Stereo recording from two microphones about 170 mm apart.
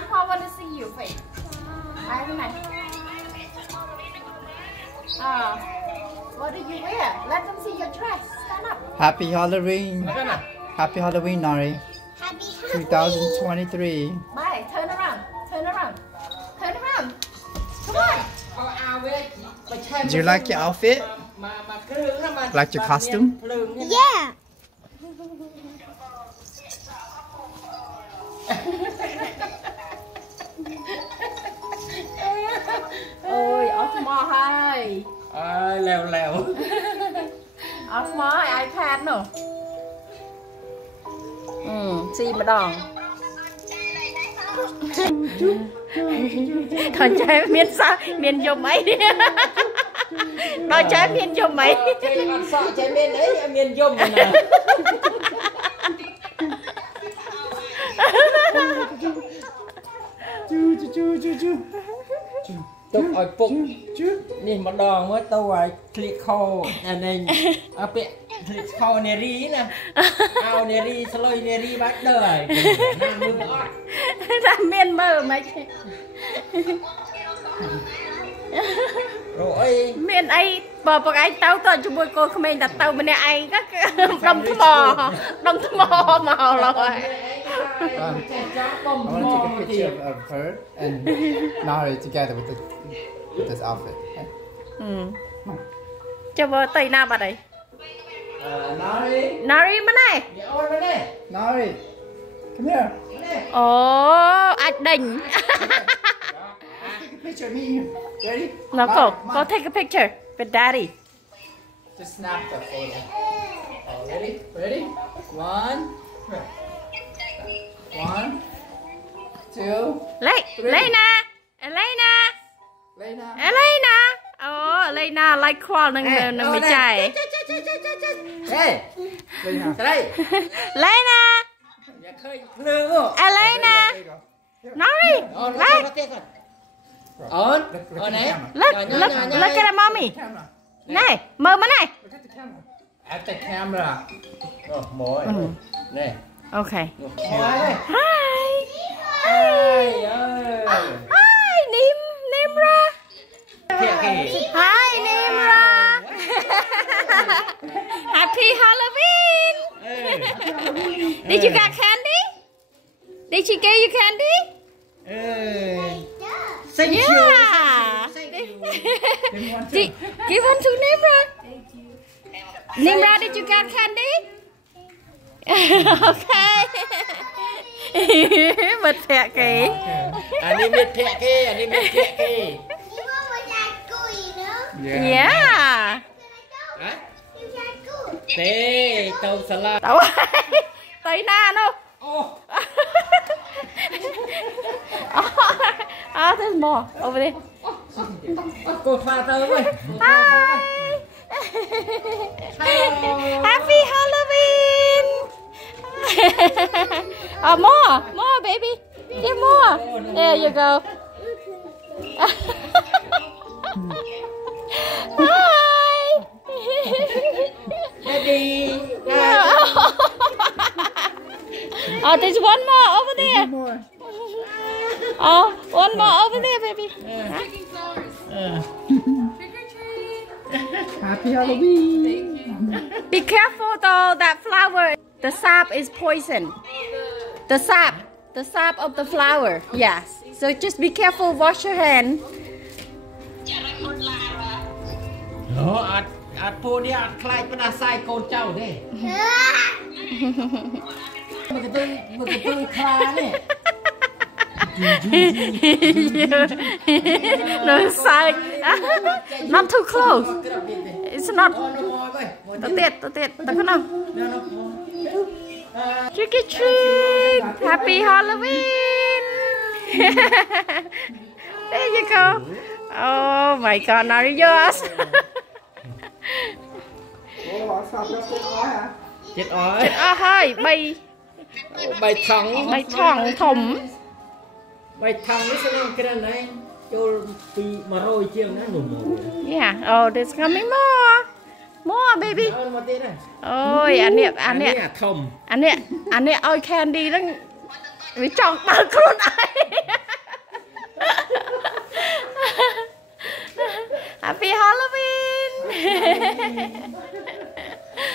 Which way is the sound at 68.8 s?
75° left (ahead or behind).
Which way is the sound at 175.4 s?
50° right (ahead or behind).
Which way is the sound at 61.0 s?
5° right (ahead or behind).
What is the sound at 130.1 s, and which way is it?
Speech, 10° right (ahead or behind).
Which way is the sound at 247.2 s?
35° right (ahead or behind).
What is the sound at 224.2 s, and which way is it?
Whimper, 30° right (ahead or behind).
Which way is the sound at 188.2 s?
60° right (ahead or behind).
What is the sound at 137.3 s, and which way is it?
Speech, 30° left (ahead or behind).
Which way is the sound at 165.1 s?
70° right (ahead or behind).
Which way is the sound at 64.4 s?
45° left (ahead or behind).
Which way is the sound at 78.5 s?
35° right (ahead or behind).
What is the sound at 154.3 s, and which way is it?
Children playing, 15° right (ahead or behind).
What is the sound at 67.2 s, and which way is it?
Speech, 45° right (ahead or behind).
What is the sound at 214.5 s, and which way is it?
Music, 25° right (ahead or behind).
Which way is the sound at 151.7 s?
15° right (ahead or behind).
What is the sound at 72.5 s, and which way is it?
A woman's voice, 20° right (ahead or behind).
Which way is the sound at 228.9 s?
10° right (ahead or behind).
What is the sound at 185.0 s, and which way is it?
Speech, centre (ahead or behind).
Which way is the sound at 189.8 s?
10° right (ahead or behind).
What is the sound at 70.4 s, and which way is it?
Speech, 75° left (ahead or behind).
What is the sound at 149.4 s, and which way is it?
A child's voice, 15° right (ahead or behind).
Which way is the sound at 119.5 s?
5° right (ahead or behind).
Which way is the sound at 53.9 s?
5° right (ahead or behind).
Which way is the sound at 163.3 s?
50° right (ahead or behind).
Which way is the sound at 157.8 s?
40° right (ahead or behind).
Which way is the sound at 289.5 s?
5° right (ahead or behind).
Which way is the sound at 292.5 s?
90° right.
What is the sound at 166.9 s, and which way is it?
Babbling, 40° right (ahead or behind).